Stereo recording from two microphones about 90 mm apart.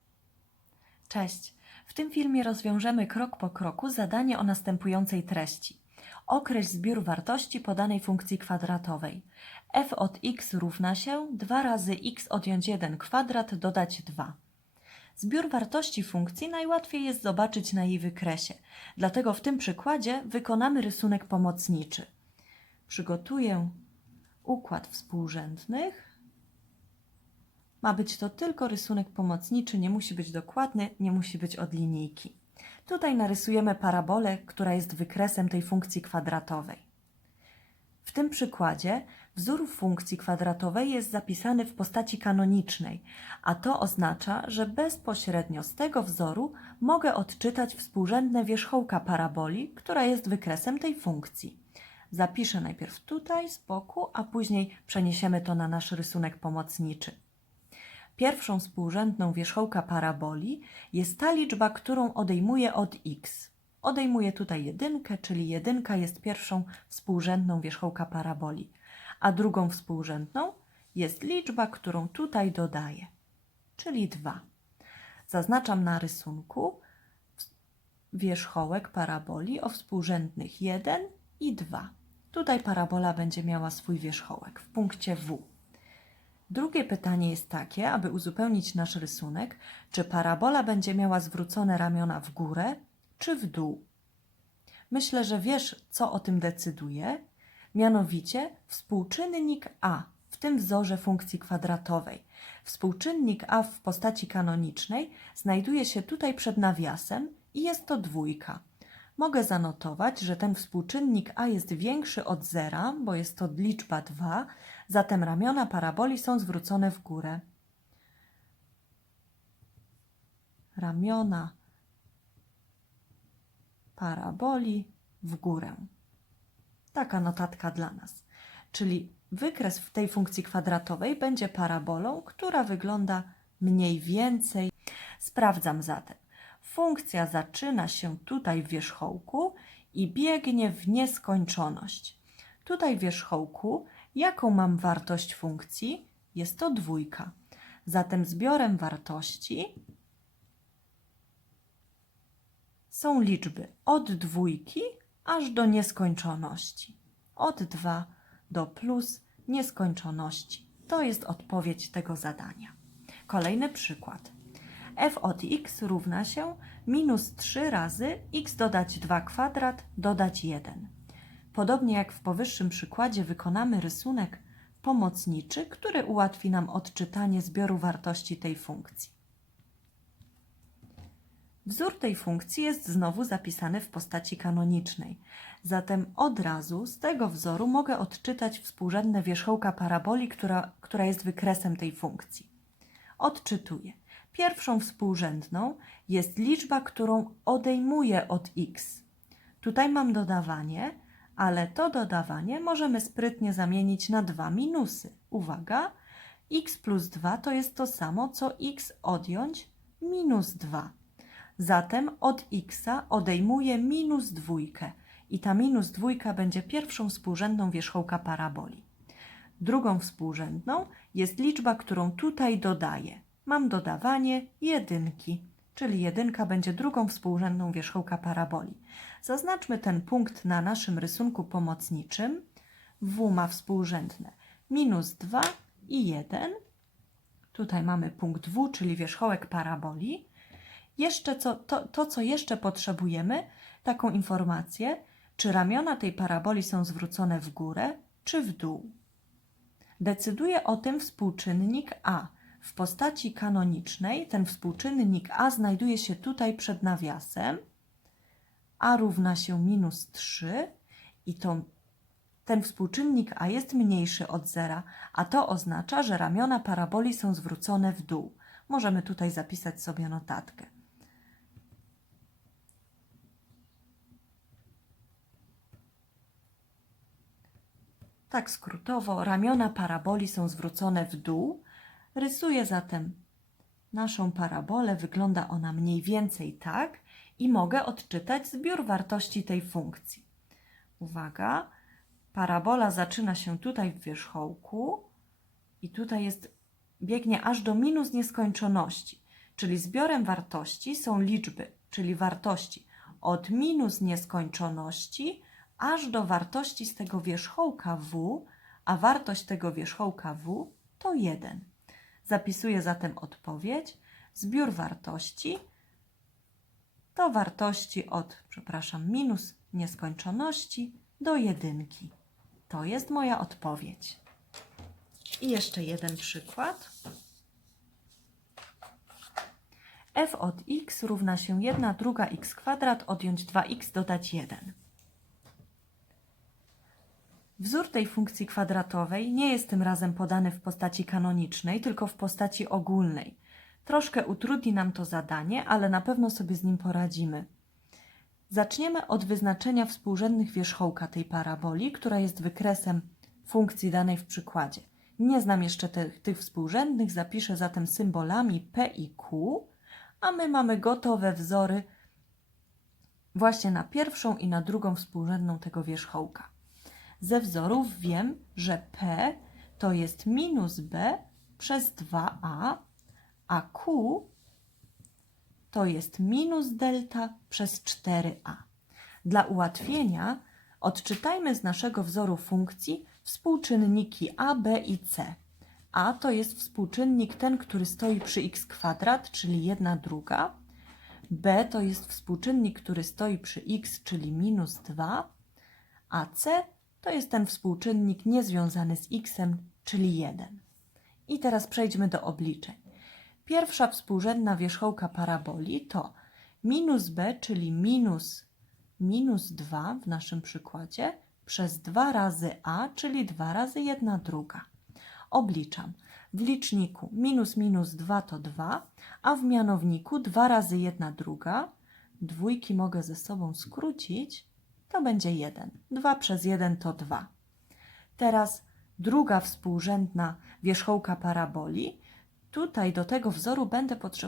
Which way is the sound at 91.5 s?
35° left (ahead or behind).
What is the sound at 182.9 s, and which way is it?
A woman's voice, 15° left (ahead or behind).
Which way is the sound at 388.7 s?
35° left (ahead or behind).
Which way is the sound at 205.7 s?
35° left (ahead or behind).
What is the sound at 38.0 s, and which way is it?
Speech, 30° left (ahead or behind).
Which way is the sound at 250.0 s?
35° left (ahead or behind).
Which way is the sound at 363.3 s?
35° left (ahead or behind).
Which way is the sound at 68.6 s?
25° left (ahead or behind).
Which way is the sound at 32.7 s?
35° left (ahead or behind).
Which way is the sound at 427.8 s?
40° left (ahead or behind).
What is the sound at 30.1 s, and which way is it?
Speech, 20° left (ahead or behind).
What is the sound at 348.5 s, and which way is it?
Speech, 45° left (ahead or behind).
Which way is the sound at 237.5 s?
45° left (ahead or behind).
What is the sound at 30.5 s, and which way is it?
Speech, centre (ahead or behind).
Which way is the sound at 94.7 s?
40° left (ahead or behind).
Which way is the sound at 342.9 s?
25° left (ahead or behind).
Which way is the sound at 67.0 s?
5° left (ahead or behind).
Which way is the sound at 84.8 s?
10° left (ahead or behind).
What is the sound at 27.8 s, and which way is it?
Speech, 40° left (ahead or behind).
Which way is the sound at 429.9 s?
30° left (ahead or behind).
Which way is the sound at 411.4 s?
45° left (ahead or behind).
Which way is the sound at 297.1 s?
20° left (ahead or behind).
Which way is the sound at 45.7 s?
25° left (ahead or behind).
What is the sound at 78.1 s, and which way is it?
Speech, 35° left (ahead or behind).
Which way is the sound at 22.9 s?
45° left (ahead or behind).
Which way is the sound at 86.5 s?
30° left (ahead or behind).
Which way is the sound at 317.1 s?
30° left (ahead or behind).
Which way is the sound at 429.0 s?
40° left (ahead or behind).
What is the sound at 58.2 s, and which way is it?
A woman's voice, 25° left (ahead or behind).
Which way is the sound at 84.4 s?
30° left (ahead or behind).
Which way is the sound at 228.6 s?
35° left (ahead or behind).